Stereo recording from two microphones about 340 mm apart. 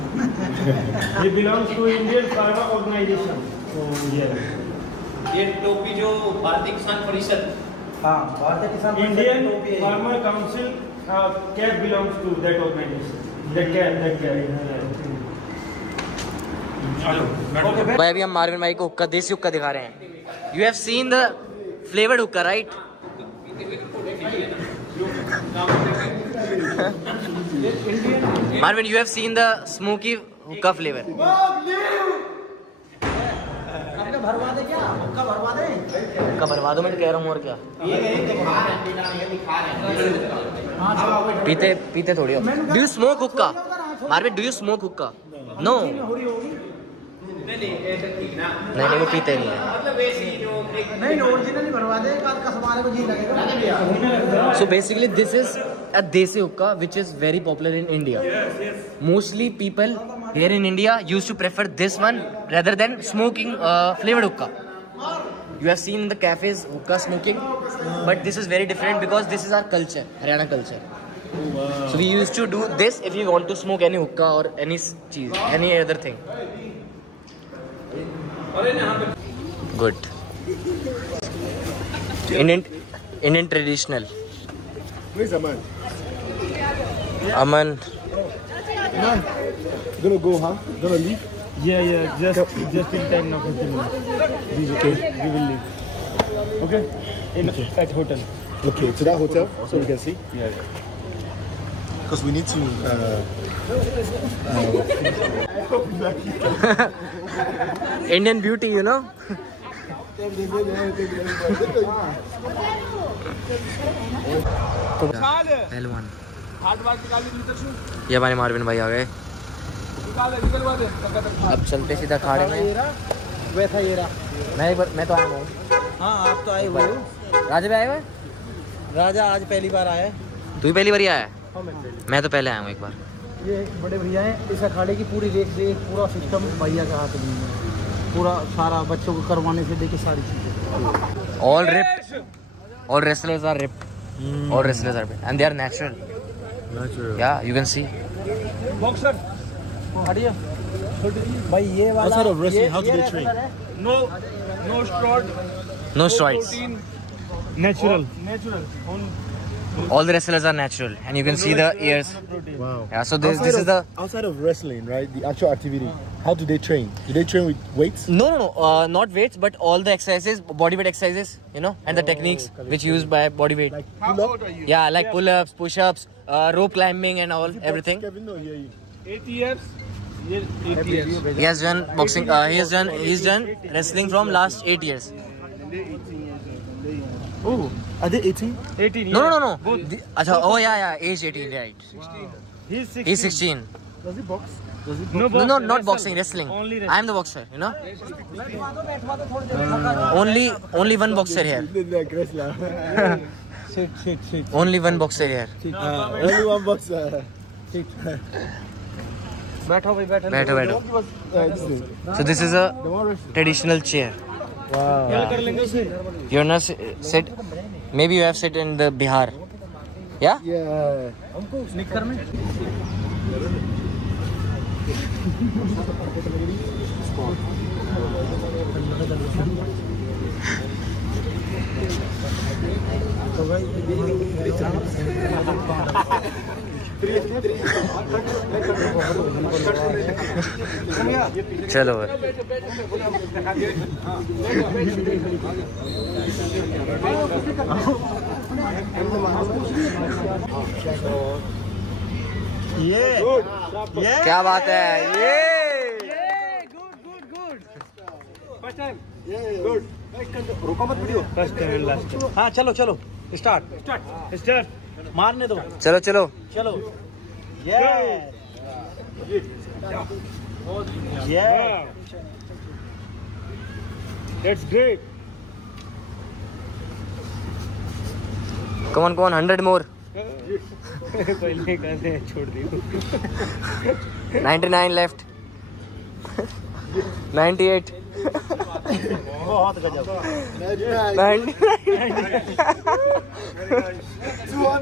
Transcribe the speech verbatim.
He belongs to Indian Pharma Organization. Oh yeah. ये टोपी जो भारतीय किसान परिषद, हाँ भारतीय किसान Indian Farmer Council uh, cap belongs to that organization. That cap, that cap. भाई अभी हम मार्विन भाई को हुक्का, देसी हुक्का दिखा रहे हैं. You have seen the flavored हुक्का, right? Marvin, you have seen the smoky hookah flavor. हमने भरवा दे क्या? हुक्का भरवा दे? हुक्का भरवा दो, मैं कह रहा हूँ और क्या? पीते पीते थोड़ी हो. Do you smoke hookah? Marvin, do you smoke hookah? No. नहीं नहीं वो पीते नहीं है. नहीं ओरिजिनल ही भरवा दे, बात का सवाल को जी लगेगा. So basically this is a desi hookah which is very popular in India. Yes, yes. Mostly people here in India used to prefer this one rather than smoking uh, flavored hookah. You have seen in the cafes hookah smoking, but this is very different because this is our culture, Haryana culture. Oh, wow. So we used to do this if you want to smoke any hookah or any cheese, any other thing. Good. Indian Indian traditional. Where's Aman? Aman. Aman. Gonna go, huh? Gonna leave? Yeah, yeah. Just just in time now. fifteen minutes. Okay. We will leave. Okay. In okay. At hotel. Okay. To that hotel, so we can see. Yeah. Because we need to. Uh, uh, Indian beauty, you know. पहलवान ये हमारे Marvin भाई आ गए. अब चलते सीधा खाड़े में. वैसा ये रहा. मैं मैं तो आया हूँ. हाँ आप तो आए हुए हो. राजा भी आए हुए. राजा आज पहली बार आया है. तू भी पहली बार ही आया है. मैं तो पहले आया हूँ एक बार. ये बड़े भैया हैं. इस अखाड़े की पूरी रेख से पूरा सिस्टम भैया के हाथ में है. पूरा सारा बच्चों को करवाने से लेके सारी चीजें. All ripped. All wrestlers are ripped. Mm. All wrestlers are ripped. And they are natural. Natural. Yeah, you can see. Boxer. हटिए. भाई ये वाला. What sort of wrestling? How do they train? No, no steroid. No steroids. Natural. Natural. All the wrestlers are natural, and you can see the ears. Wow. Yeah. So this this is the outside of wrestling, right? The actual activity. How do they train? Do they train with weights? No, no, no. Uh, not weights, but all the exercises, bodyweight exercises, you know, and the oh, techniques which used by bodyweight. Like pull-up? Yeah, like yeah. pull-ups, push-ups, uh, rope climbing, and all everything. Kevin, no, yeah, yeah. Eight years. Yeah, eight years. He has done boxing. Uh, he has done. He's done wrestling from last eight years. Oh, are they eighteen? eighteen. No, no, no, no. The, achha, oh yeah, yeah. Age eighteen, right? Wow. He's sixteen. He's sixteen. Does he box? Does he box? No, no, no, not wrestle. Boxing, wrestling. Only wrestling. I am the boxer, you know. Uh, only, only one boxer here. Sit, sit, sit. Only one boxer here. Uh, only one boxer. Sit. बैठो भाई बैठो. बैठो बैठो. So this is a traditional chair. Wow. You're not sit. Maybe you have sit in the Bihar. Yeah? Yeah. चलो ये क्या बात है ये good good good first time good रुको मत video first time and last time. हाँ चलो चलो स्टार्ट स्टार्ट स्टार्ट मारने दो. चलो चलो चलो. ये ये that's great. Come on come on hundred more. पहले कहते हैं छोड़ दी. Ninety nine left. Ninety eight. बहुत गजब. Ninety nine.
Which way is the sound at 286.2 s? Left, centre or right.
Centre.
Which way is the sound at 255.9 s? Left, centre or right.
Left.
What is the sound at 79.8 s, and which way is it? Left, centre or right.
A man's voice, centre.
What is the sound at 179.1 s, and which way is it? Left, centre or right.
Speech, right.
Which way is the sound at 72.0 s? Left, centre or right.
Centre.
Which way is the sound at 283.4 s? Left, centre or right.
Centre.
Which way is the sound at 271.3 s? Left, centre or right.
Left.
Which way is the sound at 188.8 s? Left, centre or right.
Right.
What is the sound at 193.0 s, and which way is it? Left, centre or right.
Speech, centre.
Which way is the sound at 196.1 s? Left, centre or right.
Centre.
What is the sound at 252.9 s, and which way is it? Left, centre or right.
Speech, left.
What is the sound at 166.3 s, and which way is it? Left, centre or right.
Speech, centre.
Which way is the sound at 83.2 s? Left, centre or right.
Centre.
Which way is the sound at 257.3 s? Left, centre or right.
Left.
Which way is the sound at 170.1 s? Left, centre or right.
Centre.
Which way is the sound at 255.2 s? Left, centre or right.
Centre.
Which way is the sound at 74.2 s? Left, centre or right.
Centre.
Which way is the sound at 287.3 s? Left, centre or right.
Centre.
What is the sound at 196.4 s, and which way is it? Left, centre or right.
Speech, right.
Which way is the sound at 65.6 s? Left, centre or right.
Centre.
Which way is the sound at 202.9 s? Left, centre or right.
Centre.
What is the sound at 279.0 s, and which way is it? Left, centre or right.
Speech, centre.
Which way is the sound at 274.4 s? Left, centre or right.
Left.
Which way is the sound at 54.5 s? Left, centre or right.
Centre.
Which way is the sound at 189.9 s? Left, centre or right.
Centre.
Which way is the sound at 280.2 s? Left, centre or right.
Left.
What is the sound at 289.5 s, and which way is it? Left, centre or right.
Speech, left.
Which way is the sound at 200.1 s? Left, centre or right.
Centre.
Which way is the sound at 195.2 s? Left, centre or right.
Right.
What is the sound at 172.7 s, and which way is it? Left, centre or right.
Speech, centre.